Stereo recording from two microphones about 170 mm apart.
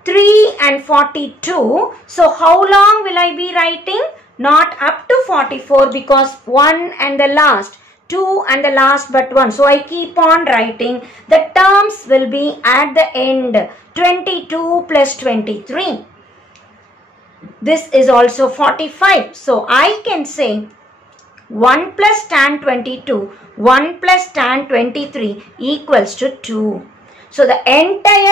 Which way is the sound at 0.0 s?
15° left (ahead or behind).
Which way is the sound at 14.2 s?
10° left (ahead or behind).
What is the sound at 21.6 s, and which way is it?
A woman's voice, 5° left (ahead or behind).